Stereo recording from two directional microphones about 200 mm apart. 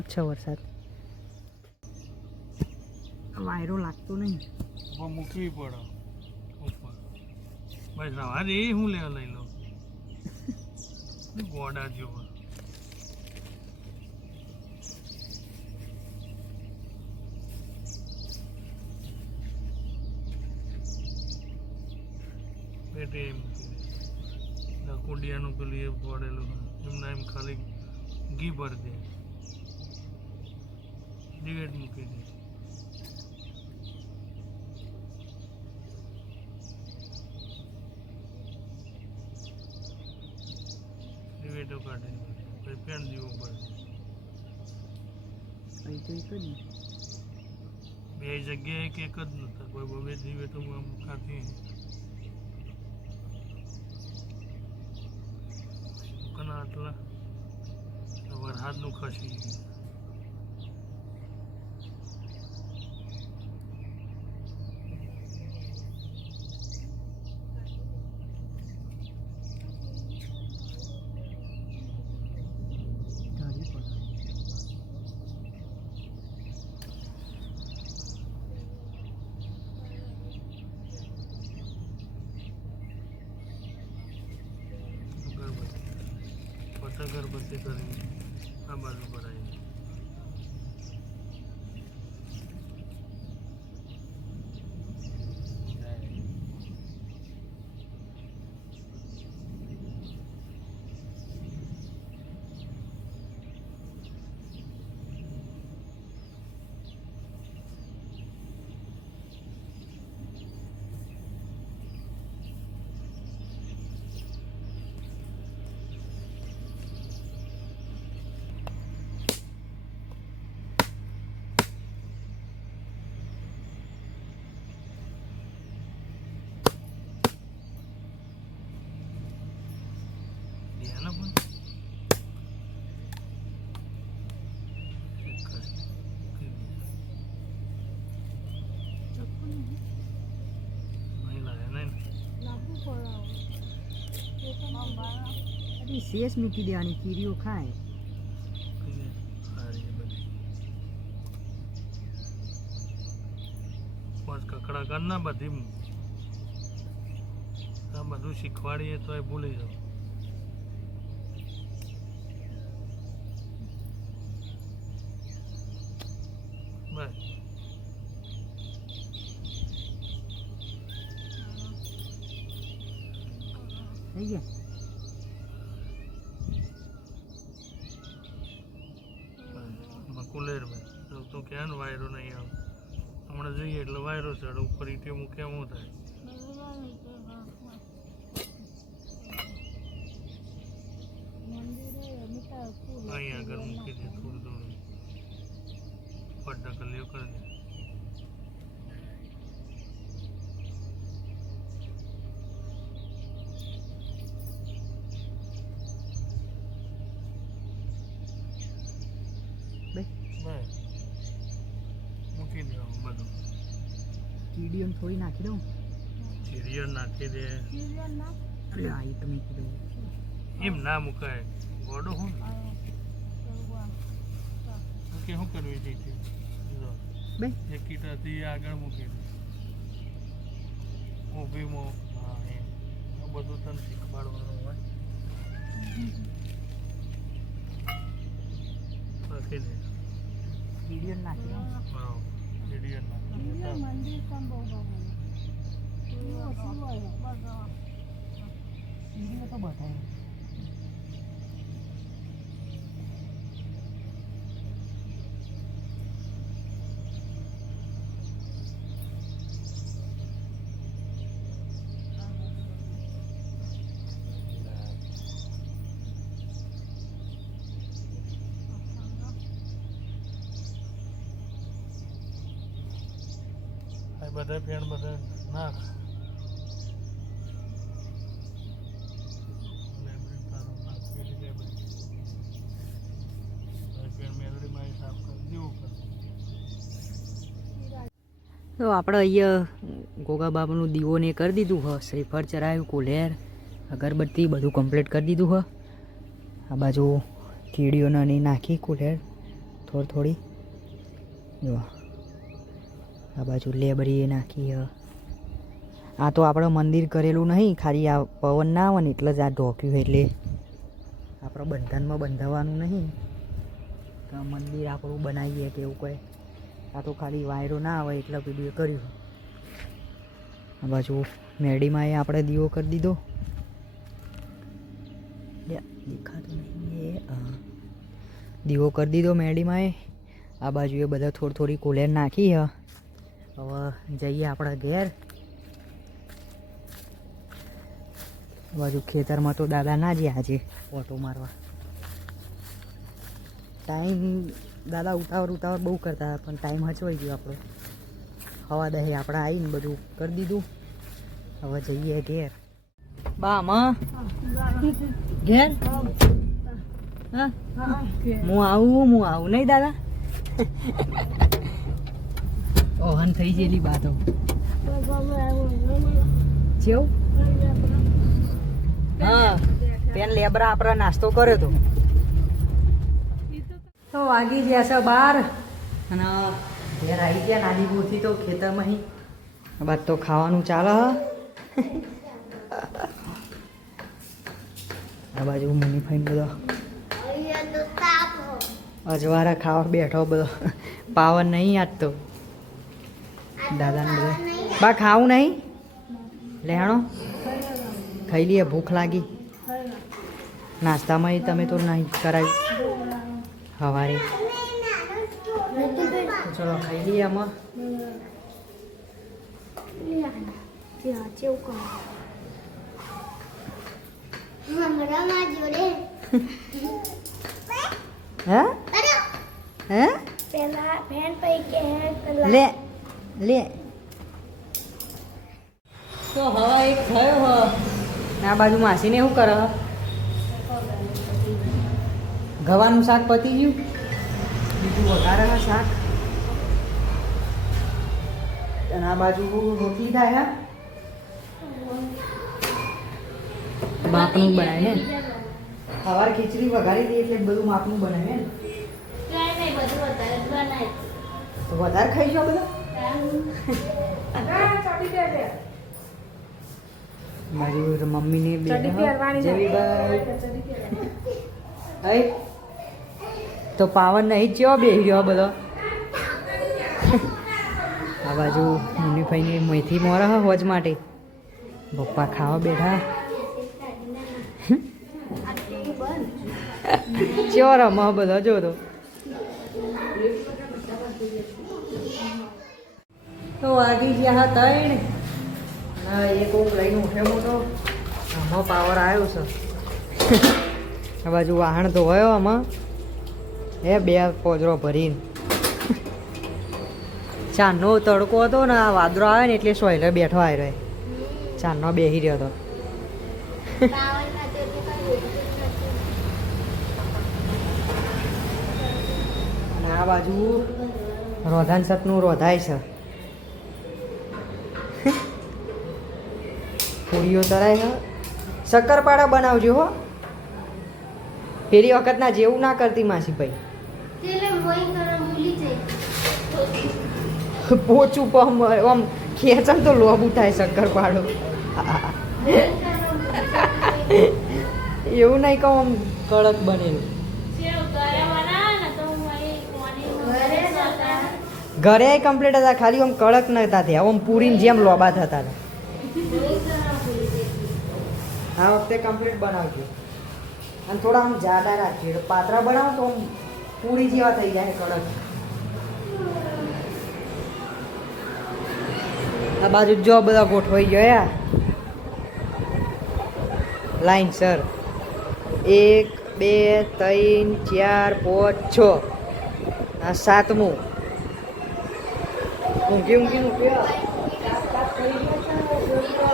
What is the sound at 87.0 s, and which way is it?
Speech, 10° right (ahead or behind).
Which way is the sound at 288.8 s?
Centre (ahead or behind).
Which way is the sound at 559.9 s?
5° left (ahead or behind).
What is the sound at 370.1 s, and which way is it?
Speech, 10° right (ahead or behind).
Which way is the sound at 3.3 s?
10° right (ahead or behind).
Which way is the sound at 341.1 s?
20° right (ahead or behind).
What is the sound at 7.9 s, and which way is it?
Speech, centre (ahead or behind).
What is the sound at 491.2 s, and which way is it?
Speech, 10° right (ahead or behind).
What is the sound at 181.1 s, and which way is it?
Music, centre (ahead or behind).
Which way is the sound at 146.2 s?
15° right (ahead or behind).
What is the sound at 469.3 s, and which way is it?
Speech, 5° right (ahead or behind).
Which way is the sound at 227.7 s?
Centre (ahead or behind).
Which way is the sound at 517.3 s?
Centre (ahead or behind).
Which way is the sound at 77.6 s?
30° left (ahead or behind).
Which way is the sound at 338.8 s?
15° right (ahead or behind).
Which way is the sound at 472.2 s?
10° right (ahead or behind).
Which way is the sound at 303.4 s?
Centre (ahead or behind).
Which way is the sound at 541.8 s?
5° left (ahead or behind).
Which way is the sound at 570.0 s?
Centre (ahead or behind).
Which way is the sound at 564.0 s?
Centre (ahead or behind).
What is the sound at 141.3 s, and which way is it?
Vehicle, centre (ahead or behind).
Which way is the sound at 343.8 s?
20° right (ahead or behind).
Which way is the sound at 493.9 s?
5° right (ahead or behind).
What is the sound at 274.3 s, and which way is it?
Speech, 20° right (ahead or behind).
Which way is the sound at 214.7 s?
15° right (ahead or behind).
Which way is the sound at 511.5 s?
10° right (ahead or behind).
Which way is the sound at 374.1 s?
10° right (ahead or behind).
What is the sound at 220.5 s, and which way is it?
Speech, 5° right (ahead or behind).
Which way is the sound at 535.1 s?
10° right (ahead or behind).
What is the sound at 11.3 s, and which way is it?
Speech, centre (ahead or behind).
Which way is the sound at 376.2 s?
50° right (ahead or behind).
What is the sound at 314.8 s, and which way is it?
Speech, 20° right (ahead or behind).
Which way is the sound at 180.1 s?
Centre (ahead or behind).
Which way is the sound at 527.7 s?
Centre (ahead or behind).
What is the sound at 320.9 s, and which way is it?
Speech, centre (ahead or behind).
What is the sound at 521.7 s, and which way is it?
A woman's voice, centre (ahead or behind).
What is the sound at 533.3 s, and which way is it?
Snicker, centre (ahead or behind).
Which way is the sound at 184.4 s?
Centre (ahead or behind).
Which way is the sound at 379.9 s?
5° right (ahead or behind).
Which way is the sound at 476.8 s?
Centre (ahead or behind).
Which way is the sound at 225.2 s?
Centre (ahead or behind).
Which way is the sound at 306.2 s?
5° right (ahead or behind).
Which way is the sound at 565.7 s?
Centre (ahead or behind).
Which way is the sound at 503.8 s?
Centre (ahead or behind).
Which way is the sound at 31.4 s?
Centre (ahead or behind).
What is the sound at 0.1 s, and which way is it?
Speech, 5° left (ahead or behind).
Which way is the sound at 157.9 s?
Centre (ahead or behind).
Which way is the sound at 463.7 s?
15° right (ahead or behind).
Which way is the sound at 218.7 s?
15° right (ahead or behind).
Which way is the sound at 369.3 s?
45° right (ahead or behind).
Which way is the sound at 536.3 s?
25° right (ahead or behind).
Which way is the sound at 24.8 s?
Centre (ahead or behind).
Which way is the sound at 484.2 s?
20° right (ahead or behind).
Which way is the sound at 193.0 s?
Centre (ahead or behind).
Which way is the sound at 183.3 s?
Centre (ahead or behind).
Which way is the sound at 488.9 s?
10° right (ahead or behind).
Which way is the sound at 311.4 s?
15° right (ahead or behind).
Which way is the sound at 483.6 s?
15° right (ahead or behind).